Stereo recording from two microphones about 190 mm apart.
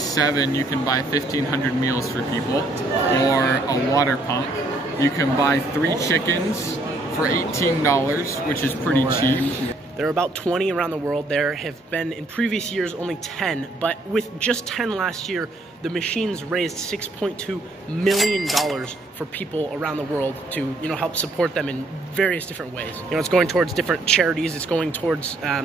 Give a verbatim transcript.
seven, you can buy fifteen hundred meals for people, or a water pump. You can buy three chickens for eighteen dollars, which is pretty cheap. There are about twenty around the world. There have been, in previous years, only ten, but with just ten last year, the machines raised six point two million dollars for people around the world to, you know, help support them in various different ways. You know, it's going towards different charities. It's going towards um,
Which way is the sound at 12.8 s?
Centre (ahead or behind).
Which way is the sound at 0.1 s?
20° left (ahead or behind).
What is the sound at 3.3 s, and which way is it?
Speech, 20° left (ahead or behind).